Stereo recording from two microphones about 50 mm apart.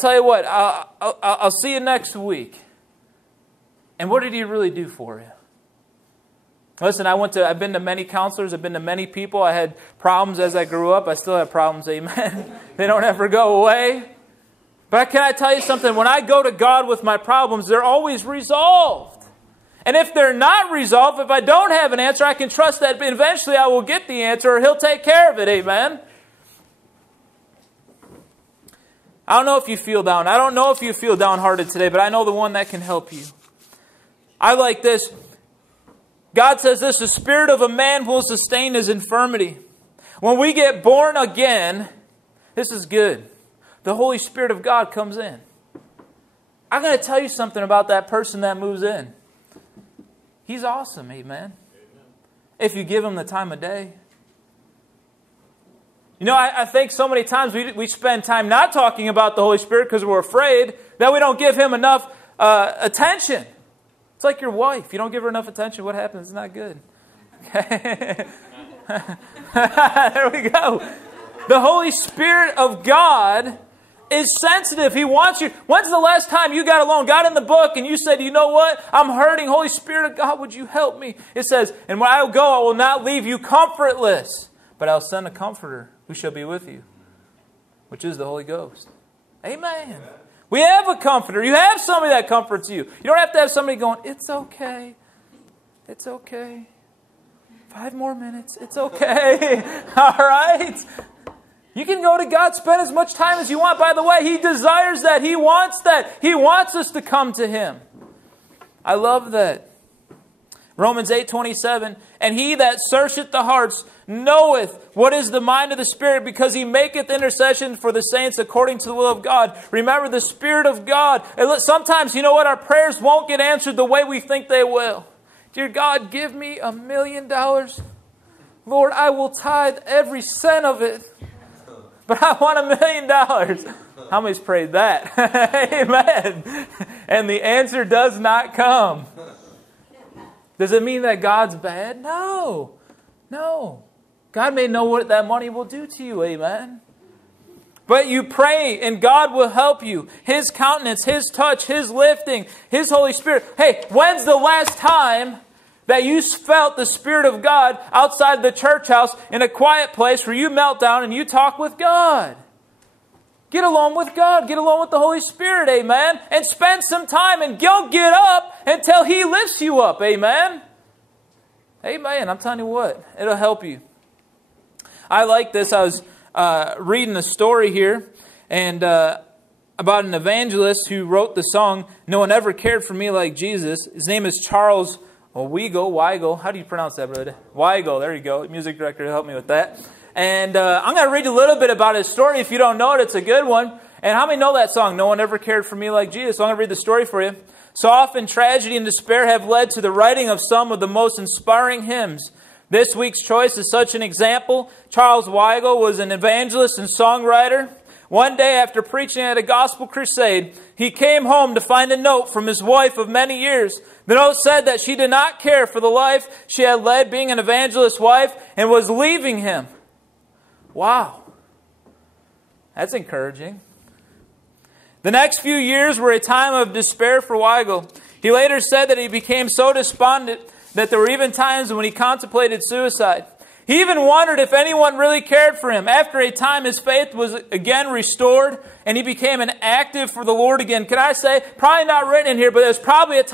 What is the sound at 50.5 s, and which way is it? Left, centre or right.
A man's voice, right.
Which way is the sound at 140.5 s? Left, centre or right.
Right.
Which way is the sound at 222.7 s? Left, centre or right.
Right.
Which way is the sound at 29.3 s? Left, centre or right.
Right.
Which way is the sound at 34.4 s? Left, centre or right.
Right.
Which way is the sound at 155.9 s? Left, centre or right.
Right.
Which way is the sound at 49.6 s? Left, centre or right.
Right.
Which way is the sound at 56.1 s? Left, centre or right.
Right.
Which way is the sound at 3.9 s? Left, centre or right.
Right.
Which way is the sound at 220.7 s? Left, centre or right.
Right.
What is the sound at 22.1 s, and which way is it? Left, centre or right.
Speech, right.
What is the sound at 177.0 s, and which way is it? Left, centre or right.
Speech, right.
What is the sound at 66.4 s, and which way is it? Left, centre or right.
A man's voice, right.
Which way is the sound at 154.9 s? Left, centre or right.
Right.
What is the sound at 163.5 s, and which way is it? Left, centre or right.
Speech, right.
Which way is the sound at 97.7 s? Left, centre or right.
Right.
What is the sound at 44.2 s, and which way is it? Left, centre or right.
A man's voice, right.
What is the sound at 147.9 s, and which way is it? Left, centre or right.
A man's voice, right.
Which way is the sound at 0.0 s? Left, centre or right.
Right.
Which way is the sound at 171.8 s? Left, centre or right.
Right.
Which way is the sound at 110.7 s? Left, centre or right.
Right.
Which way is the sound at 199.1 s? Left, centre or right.
Right.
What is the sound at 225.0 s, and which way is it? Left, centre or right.
A man's voice, right.